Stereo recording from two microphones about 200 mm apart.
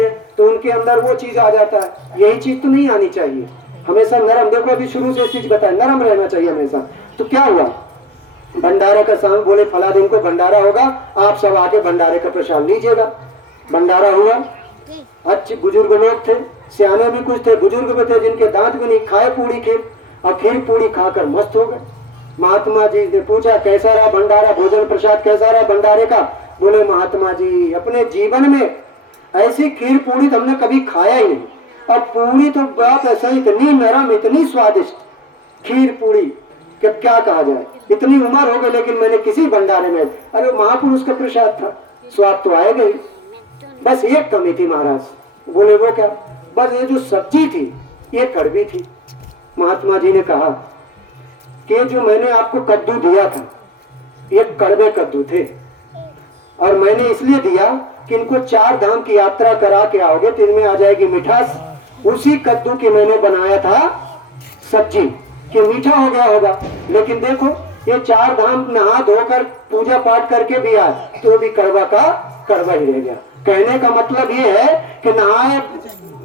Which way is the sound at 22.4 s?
45° left (ahead or behind).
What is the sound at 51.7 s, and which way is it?
Speech, 35° left (ahead or behind).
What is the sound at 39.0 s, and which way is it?
A woman's voice, 45° left (ahead or behind).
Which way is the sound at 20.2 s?
40° left (ahead or behind).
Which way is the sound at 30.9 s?
30° left (ahead or behind).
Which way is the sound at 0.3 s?
40° left (ahead or behind).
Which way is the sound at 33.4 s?
45° left (ahead or behind).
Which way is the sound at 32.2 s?
35° left (ahead or behind).